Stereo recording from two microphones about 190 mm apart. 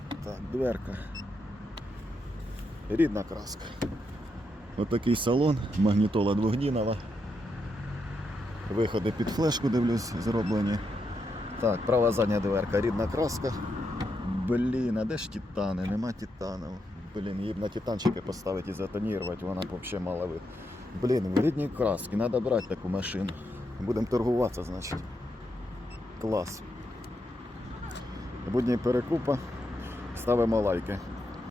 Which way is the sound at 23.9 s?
15° right (ahead or behind).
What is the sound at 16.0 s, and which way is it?
Speech, 15° right (ahead or behind).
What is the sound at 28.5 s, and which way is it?
Speech, 15° right (ahead or behind).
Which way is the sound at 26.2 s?
15° right (ahead or behind).